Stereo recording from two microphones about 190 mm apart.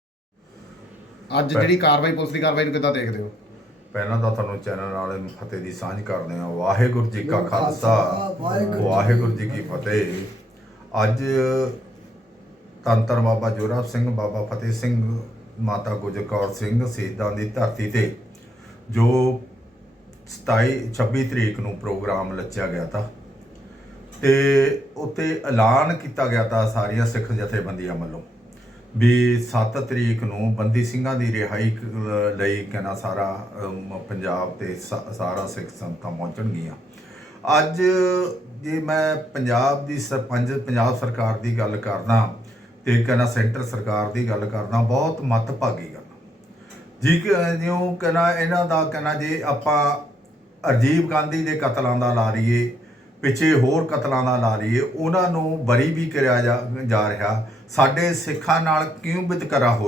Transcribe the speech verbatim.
ਅੱਜ ਜਿਹੜੀ ਕਾਰਵਾਈ ਪੁਲਿਸ ਦੀ ਕਾਰਵਾਈ ਨੂੰ ਕਿੱਦਾਂ ਦੇਖਦੇ ਹੋ? ਪਹਿਲਾਂ ਤਾਂ ਤੁਹਾਨੂੰ ਚੈਨਲ ਨਾਲ ਫਤਿਹ ਦੀ ਸਾਂਝ ਕਰਦੇ ਹਾਂ। ਵਾਹਿਗੁਰੂ ਜੀ ਕਾ ਖਾਲਸਾ, ਵਾਹਿਗੁਰੂ ਜੀ ਕੀ ਫਤਿਹ। ਅੱਜ ਧੰਨ ਧੰਨ ਬਾਬਾ ਜੋਰਾਵਰ ਸਿੰਘ, ਬਾਬਾ ਫਤਿਹ ਸਿੰਘ, ਮਾਤਾ ਗੁਜਰ ਕੌਰ ਸਿੰਘ ਸ਼ਹੀਦਾਂ ਦੀ ਧਰਤੀ ਤੇ ਜੋ ਸਤਾਈ ਛੱਬੀ ਤਰੀਕ ਨੂੰ ਪ੍ਰੋਗਰਾਮ ਰਚਿਆ ਗਿਆ ਤਾ ਤੇ ਉੱਤੇ ਐਲਾਨ ਕੀਤਾ ਗਿਆ ਤਾ ਸਾਰੀਆਂ ਸਿੱਖ ਜਥੇਬੰਦੀਆਂ ਵੱਲੋਂ ਵੀ ਸੱਤ ਤਰੀਕ ਨੂੰ ਬੰਦੀ ਸਿੰਘਾਂ ਦੀ ਰਿਹਾਈ ਲਈ ਕਹਿੰਦਾ ਸਾਰਾ ਪੰਜਾਬ ਤੇ ਸਾਰਾ ਸਿੱਖ ਸੰਗਤਾਂ ਪਹੁੰਚਣਗੀਆਂ। ਅੱਜ ਜੇ ਮੈਂ ਪੰਜਾਬ ਦੀ ਸਰਪੰਚ ਪੰਜਾਬ ਸਰਕਾਰ ਦੀ ਗੱਲ ਕਰਦਾ ਤੇ ਕਹਿੰਦਾ ਸੈਂਟਰ ਸਰਕਾਰ ਦੀ ਗੱਲ ਕਰਦਾ, ਬਹੁਤ ਮੱਤਭਾਗੀ ਗੱਲ ਜੀ। ਜਿਉਂ ਕਹਿੰਦਾ ਇਹਨਾਂ ਦਾ ਕਹਿੰਦਾ ਜੇ ਆਪਾਂ ਰਾਜੀਵ ਗਾਂਧੀ ਦੇ ਕਤਲਾਂ ਦਾ ਲਾ ਲਈਏ, ਪਿੱਛੇ ਹੋਰ ਕਤਲਾਂ ਦਾ ਲਾ ਲਈਏ, ਉਹਨਾਂ ਨੂੰ ਬਰੀ ਵੀ ਕਰਿਆ ਜਾ ਜਾ ਰਿਹਾ। ਸਾਡੇ ਸਿੱਖਾਂ ਨਾਲ ਕਿਉਂ ਵਿਤਕਰਾ ਹੋ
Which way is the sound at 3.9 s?
5° left (ahead or behind).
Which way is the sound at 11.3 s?
Centre (ahead or behind).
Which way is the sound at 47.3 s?
Centre (ahead or behind).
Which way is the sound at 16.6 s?
5° left (ahead or behind).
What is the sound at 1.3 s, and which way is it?
Speech, 60° left (ahead or behind).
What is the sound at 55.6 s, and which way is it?
Speech, centre (ahead or behind).